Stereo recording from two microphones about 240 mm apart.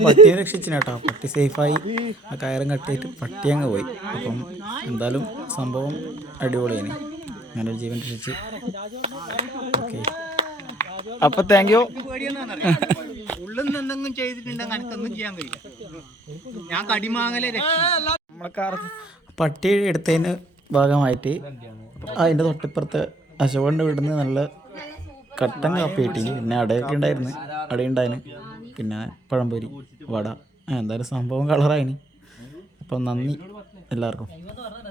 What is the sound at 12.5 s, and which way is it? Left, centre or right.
A man's voice, centre.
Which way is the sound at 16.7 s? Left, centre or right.
Centre.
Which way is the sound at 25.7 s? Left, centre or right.
Centre.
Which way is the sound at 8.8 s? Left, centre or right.
Right.